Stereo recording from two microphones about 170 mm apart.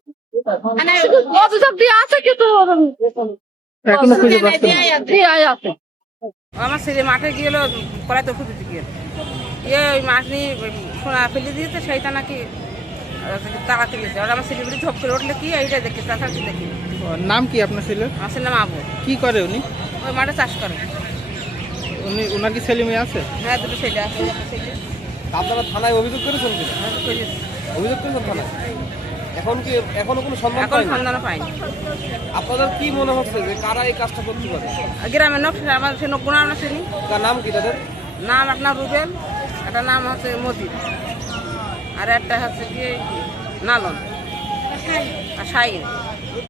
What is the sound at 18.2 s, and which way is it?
Speech, 10° right (ahead or behind).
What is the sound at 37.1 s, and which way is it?
Speech, 20° left (ahead or behind).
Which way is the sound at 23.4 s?
10° right (ahead or behind).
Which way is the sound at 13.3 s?
10° right (ahead or behind).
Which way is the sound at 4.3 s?
85° left.